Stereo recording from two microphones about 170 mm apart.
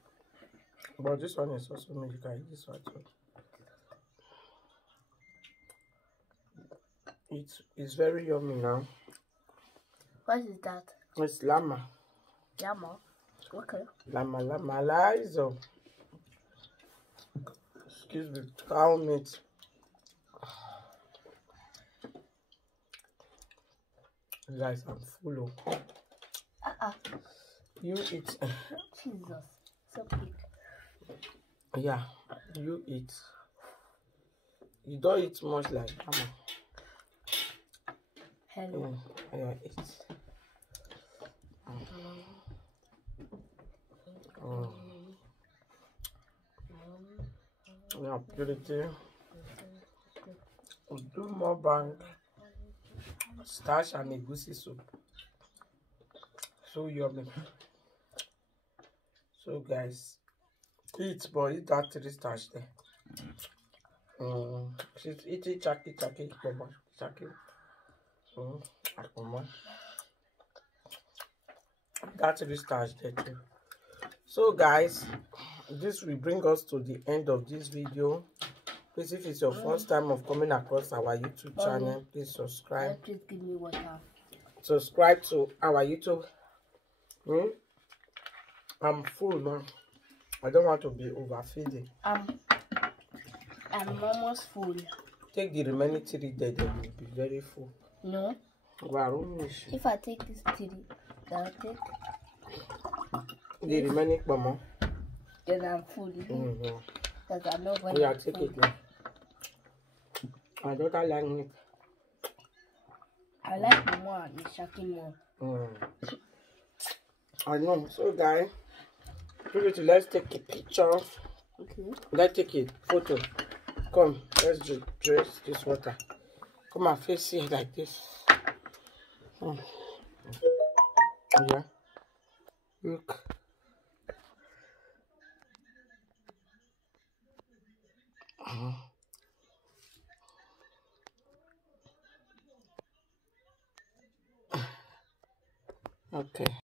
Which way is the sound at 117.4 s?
20° right (ahead or behind).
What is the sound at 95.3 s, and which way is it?
Speech, centre (ahead or behind).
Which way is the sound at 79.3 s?
Centre (ahead or behind).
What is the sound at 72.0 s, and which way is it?
Speech, centre (ahead or behind).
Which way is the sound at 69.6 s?
20° left (ahead or behind).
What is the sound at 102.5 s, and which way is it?
Gargling, 10° right (ahead or behind).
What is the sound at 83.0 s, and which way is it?
Speech, 25° left (ahead or behind).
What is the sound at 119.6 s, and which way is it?
Speech, 5° right (ahead or behind).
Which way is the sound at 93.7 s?
25° left (ahead or behind).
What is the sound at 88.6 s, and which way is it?
Speech, 10° right (ahead or behind).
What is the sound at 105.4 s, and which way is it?
Speech, 20° left (ahead or behind).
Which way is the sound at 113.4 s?
25° left (ahead or behind).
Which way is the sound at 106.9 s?
25° left (ahead or behind).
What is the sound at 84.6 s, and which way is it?
Speech, 5° right (ahead or behind).